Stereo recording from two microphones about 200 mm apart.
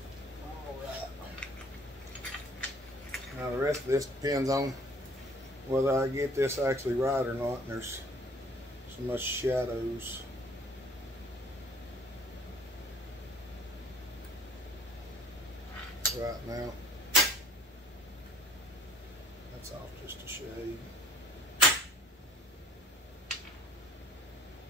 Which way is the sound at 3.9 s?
15° right (ahead or behind).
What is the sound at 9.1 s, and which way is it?
Speech, 10° right (ahead or behind).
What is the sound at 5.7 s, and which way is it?
Speech, 15° right (ahead or behind).